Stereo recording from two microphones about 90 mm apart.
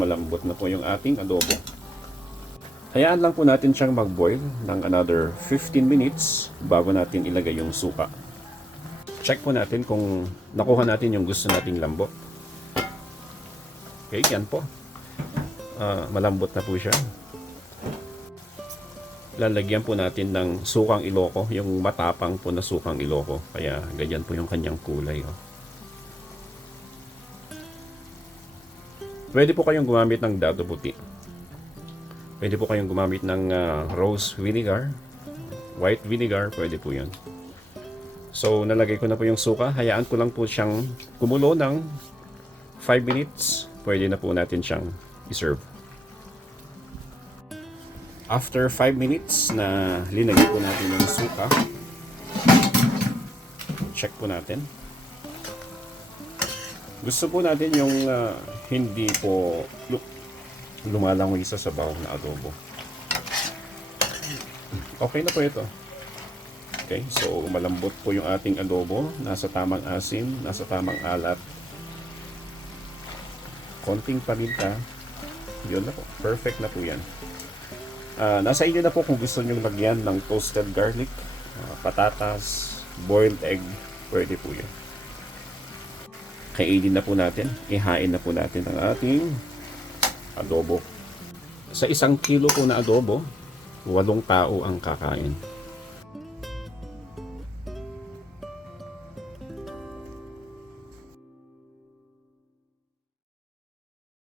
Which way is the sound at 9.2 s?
25° left (ahead or behind).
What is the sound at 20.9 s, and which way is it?
Speech, 15° left (ahead or behind).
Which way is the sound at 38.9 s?
10° right (ahead or behind).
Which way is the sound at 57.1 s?
20° left (ahead or behind).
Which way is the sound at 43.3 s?
25° left (ahead or behind).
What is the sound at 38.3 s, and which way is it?
Speech, 15° left (ahead or behind).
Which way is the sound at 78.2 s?
25° left (ahead or behind).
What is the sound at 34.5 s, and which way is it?
Speech, 20° left (ahead or behind).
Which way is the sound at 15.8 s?
25° left (ahead or behind).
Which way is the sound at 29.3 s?
25° left (ahead or behind).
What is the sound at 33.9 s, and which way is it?
Speech, centre (ahead or behind).